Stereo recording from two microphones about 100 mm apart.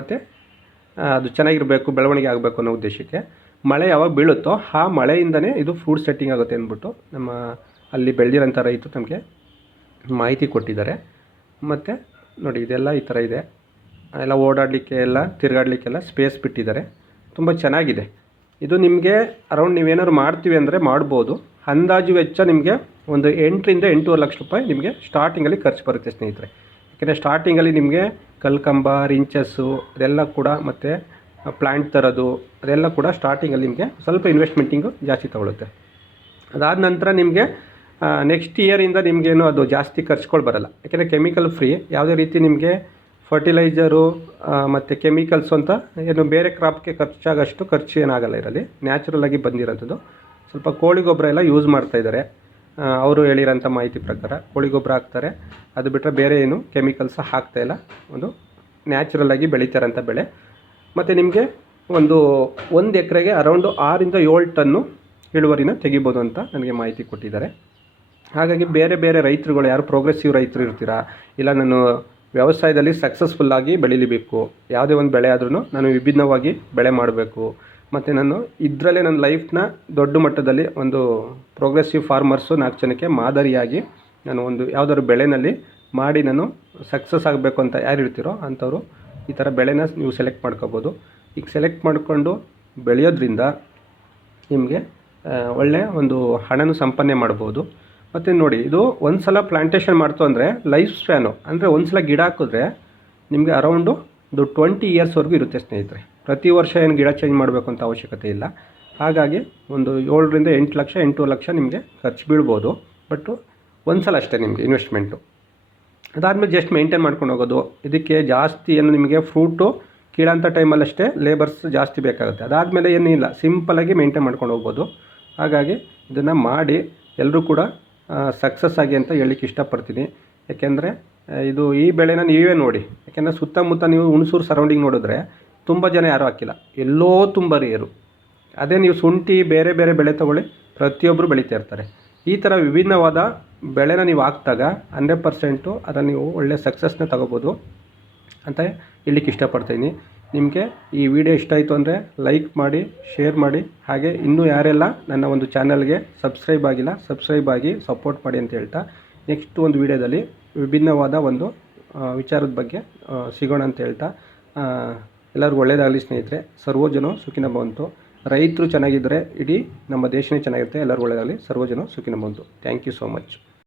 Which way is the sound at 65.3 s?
25° right (ahead or behind).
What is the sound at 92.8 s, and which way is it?
Speech, 30° right (ahead or behind).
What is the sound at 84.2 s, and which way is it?
Speech, 10° right (ahead or behind).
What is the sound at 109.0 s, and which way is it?
Speech, 25° right (ahead or behind).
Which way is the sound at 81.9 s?
20° right (ahead or behind).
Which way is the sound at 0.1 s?
20° right (ahead or behind).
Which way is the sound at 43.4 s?
25° right (ahead or behind).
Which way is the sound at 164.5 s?
30° right (ahead or behind).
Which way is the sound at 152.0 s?
30° right (ahead or behind).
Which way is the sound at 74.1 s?
25° right (ahead or behind).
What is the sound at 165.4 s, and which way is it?
Speech, 35° right (ahead or behind).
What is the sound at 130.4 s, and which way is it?
Speech, 25° right (ahead or behind).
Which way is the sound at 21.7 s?
20° right (ahead or behind).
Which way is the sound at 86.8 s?
20° right (ahead or behind).